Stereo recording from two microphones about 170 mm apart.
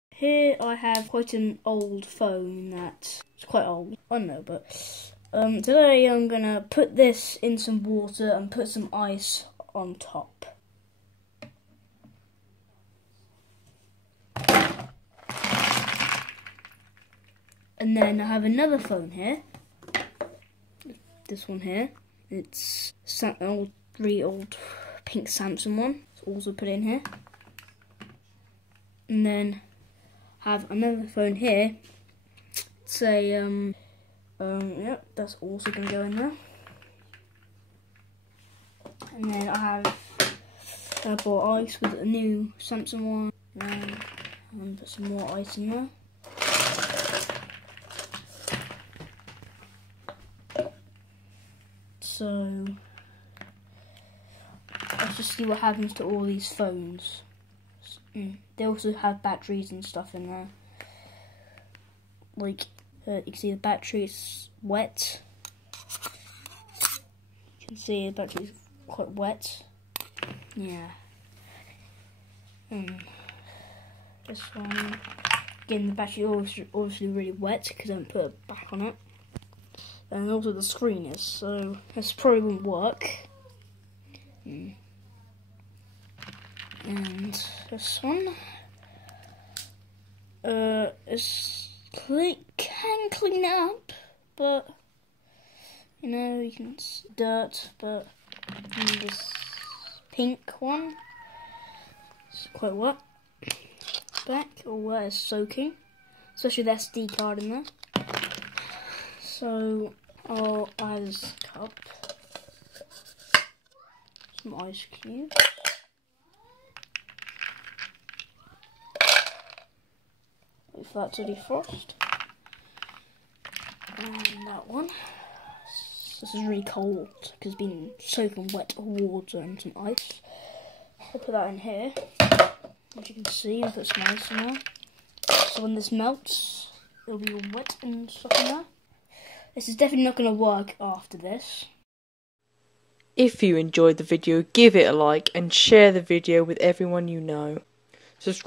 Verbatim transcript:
Here I have quite an old phone that's quite old, I don't know, but um, today I'm gonna put this in some water and put some ice on top. And then I have another phone here, this one here, it's an old, really old pink Samsung one, it's also put in here. And then have another phone here. It's a um um yep, that's also gonna go in there. And then I have I bought ice with a new Samsung one. Um, and put some more ice in there. So let's just see what happens to all these phones. Mm. They also have batteries and stuff in there. Like, uh, you can see the battery is wet. You can see the battery is quite wet. Yeah. Mm. This one, again, the battery is obviously really wet because I haven't put it back on it. And also the screen is, so this probably won't work. Mm. And this one, uh, is clean, can clean it up, but you know, you can it's dirt. But this pink one, it's quite wet. Back all wet is soaking, especially the S D card in there. So I'll add this cup, some ice cubes. Wait for that to defrost. And that one. This is really cold because it's been soaked in wet water and some ice. I'll put that in here. As you can see, I'll put some ice in there. So when this melts, it'll be all wet and stuff in there. This is definitely not going to work after this. If you enjoyed the video, give it a like and share the video with everyone you know. Subscribe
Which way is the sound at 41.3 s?
50° left (ahead or behind).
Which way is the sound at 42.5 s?
70° left (ahead or behind).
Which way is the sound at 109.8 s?
50° left (ahead or behind).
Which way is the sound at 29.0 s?
65° left (ahead or behind).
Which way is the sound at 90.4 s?
65° left (ahead or behind).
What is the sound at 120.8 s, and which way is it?
Speech, 40° left (ahead or behind).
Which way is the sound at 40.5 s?
40° left (ahead or behind).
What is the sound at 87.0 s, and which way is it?
Speech, 70° left (ahead or behind).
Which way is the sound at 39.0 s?
45° left (ahead or behind).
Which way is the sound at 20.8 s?
65° left (ahead or behind).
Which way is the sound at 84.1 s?
55° left (ahead or behind).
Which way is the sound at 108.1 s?
20° left (ahead or behind).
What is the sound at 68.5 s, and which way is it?
Speech, 55° left (ahead or behind).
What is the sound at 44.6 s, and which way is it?
Speech, 65° left (ahead or behind).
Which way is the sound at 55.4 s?
55° left (ahead or behind).